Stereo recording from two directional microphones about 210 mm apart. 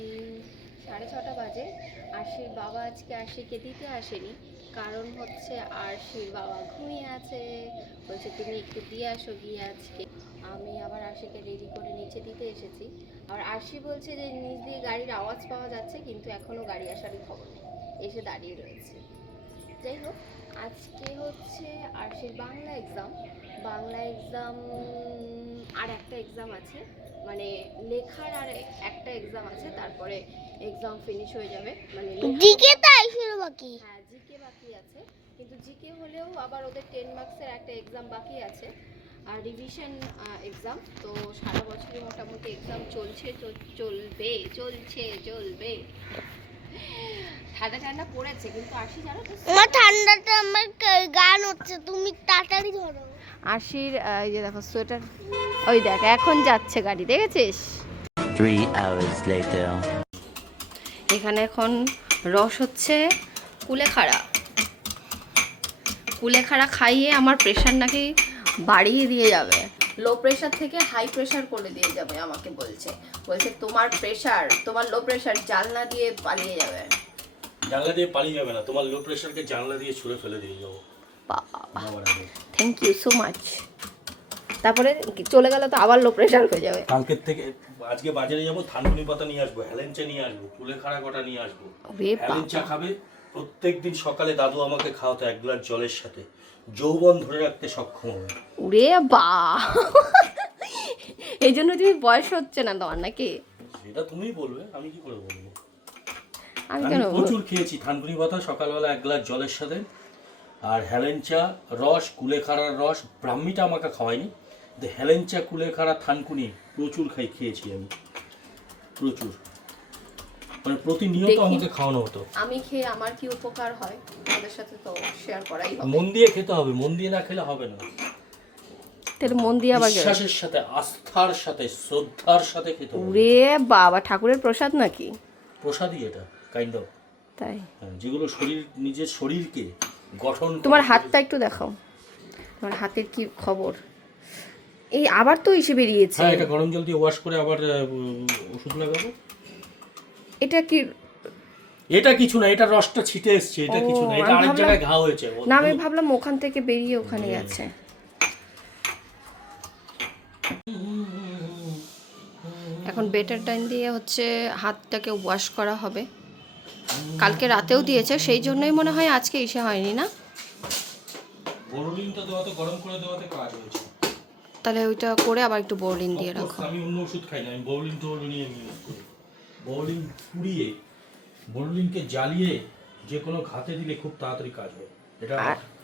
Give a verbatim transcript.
সাড়ে ছটা বাজে। আরশির বাবা আজকে আরশিকে দিতে আসেনি, কারণ হচ্ছে আরশির বাবা ঘুমিয়ে আছে, বলছে তুমি একটু দিয়ে আসো গিয়ে আজকে। আমি আবার আরশিকে রেডি করে নিচে দিতে এসেছি। আর আরশি বলছে যে নিচ দিয়ে গাড়ির আওয়াজ পাওয়া যাচ্ছে, কিন্তু এখনও গাড়ি আসারই খবর নেই, এসে দাঁড়িয়ে রয়েছে। যাই হোক, আজকে হচ্ছে আরশির বাংলা এক্সাম। বাংলা এক্সাম আর একটা এক্সাম আছে, মানে লেখার আর একটা এক্সাম আছে, তারপরে এক্সাম ফিনিশ হয়ে যাবে। মানে জিকে তো আইছিল বাকি, হ্যাঁ জিকে বাকি আছে, কিন্তু জিকে হলেও আবার ওদের টেন মার্কসের একটা এক্সাম বাকি আছে আর রিভিশন এক্সাম। তো সারা বছরই মোটামুটি এক্সাম চলছে চলবে চলছে চলবে ঠান্ডা ঠান্ডা পড়েছে, কিন্তু আরশি জানো তো আমার ঠান্ডাটা আমার গান হচ্ছে, তুমি তাড়াতাড়ি ধরো। আরশির এই যে দেখো সোয়েটার, ওই দেখ এখন যাচ্ছে গাড়ি, দেখেছিস? three hours later এখানে এখন রস হচ্ছে কুলেখাড়া। কুলেখাড়া খাইয়ে আমার প্রেশার নাকি বাড়িয়ে দিয়ে যাবে, লো প্রেশার থেকে হাই প্রেশার করে দিয়ে যাবে। আমাকে বলছে বলছে তোমার প্রেশার, তোমার লো প্রেশার জানলা দিয়ে পালিয়ে যাবে। জানলা দিয়ে পালিয়ে যাবে না, তোমার লো প্রেশারকে জানলা দিয়ে ছুঁড়ে ফেলে দিয়ে যাবো। Thank you so much. তারপরে চলে গেলে তো আবার লো প্রেশার হয়ে যাবে। কালকের থেকে আজকে বাজারে যাবো, থানকুনি পাতা নিয়ে আসবো, হেলেঞ্চা নিয়ে আসবো, কুলেখাড়া কটা নিয়ে আসবো। হেলেঞ্চা খাবে প্রত্যেকদিন সকালে, দাদু আমাকে খাওয়াতো এক গ্লাস জলের সাথে, যৌবন ধরে রাখতে সক্ষম হবে। ওরে বা, এই জন্য তুমি বয়স হচ্ছে না তোমার নাকি? সেটা তুমিই বলবে, আমি কি করে বলবো? আমি কেন প্রচুর খেয়েছি থানকুনি পাতা সকালবেলা এক গ্লাস জলের সাথে, আর হেলেঞ্চা রস, কুলেখাড়ার রস। ব্রাহ্মীটা আমাকে খাওয়ায়নি, হেলেঞ্চা কুলেখাড়া থানকুনি প্রচুর খাই খেয়েছি আমি, প্রচুর, মানে প্রতিনিয়ত আমাকে খাওয়ানো হতো। আমি খেয়ে আমার কি উপকার হয় আমাদের সাথে তো শেয়ার করাই হবে। মন দিয়ে খেতে হবে, মন দিয়ে না খেলে হবে না। তাহলে মন দিয়ে আবার বিশ্বাসের সাথে, আস্থার সাথে, শ্রদ্ধার সাথে খেতে হবে। ওরে বাবা, ঠাকুরের প্রসাদ নাকি? প্রসাদই এটা, কাইন্ড অফ। তাই যেগুলো শরীর, নিজের শরীরকে গঠন। তোমার হাতটা একটু দেখাও, তোমার হাতের কি খবর? এই আবার তো এসে বেরিয়েছে। হ্যাঁ, এটা গরম জল দিয়ে ওয়াশ করে আবার ওষুধ লাগাবো। এটা কি? এটা কিছু না, এটা রসটা ছিটে এসেছে, এটা কিছু না, এটা আরেক জায়গায় ঘা হয়েছে। না, আমি ভাবলাম ওখান থেকে বেরিয়ে ওখানে আছে। এখন বেটার টাইম দিয়ে হচ্ছে হাতটাকে ওয়াশ করা হবে। কালকে রাতেও দিয়েছে, সেই জন্যই মনে হয় আজকে এসে হয়নি না। বোরোলিনটা দেওয়াতে, গরম করে দেওয়াতে কাজ হয়েছে। তাহলে ওইটা করে আবার একটু বোরোলিন দিয়ে রাখো। আমি অন্য ওষুধ খাই না, আমি বোরোলিন টোরোলিন নিয়ে ইউজ করি। বোরোলিন পুড়িয়ে, বোরোলিনকে জ্বালিয়ে যে কোনো ঘাতে দিলে খুব তাড়াতাড়ি কাজ হয়। এটা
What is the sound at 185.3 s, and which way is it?
Speech, centre (ahead or behind).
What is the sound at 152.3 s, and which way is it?
Speech, 25° left (ahead or behind).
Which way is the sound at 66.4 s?
Centre (ahead or behind).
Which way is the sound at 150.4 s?
15° left (ahead or behind).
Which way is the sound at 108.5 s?
15° left (ahead or behind).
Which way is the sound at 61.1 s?
Centre (ahead or behind).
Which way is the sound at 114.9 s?
15° left (ahead or behind).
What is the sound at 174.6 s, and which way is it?
Speech, centre (ahead or behind).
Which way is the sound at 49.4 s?
Centre (ahead or behind).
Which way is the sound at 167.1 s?
Centre (ahead or behind).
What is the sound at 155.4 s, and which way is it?
A woman's voice, 10° left (ahead or behind).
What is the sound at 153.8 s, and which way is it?
A woman's voice, 10° left (ahead or behind).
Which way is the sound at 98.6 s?
5° left (ahead or behind).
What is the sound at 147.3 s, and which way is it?
Speech, 30° left (ahead or behind).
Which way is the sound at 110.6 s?
15° left (ahead or behind).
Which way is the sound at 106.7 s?
10° left (ahead or behind).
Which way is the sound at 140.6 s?
10° left (ahead or behind).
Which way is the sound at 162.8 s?
Centre (ahead or behind).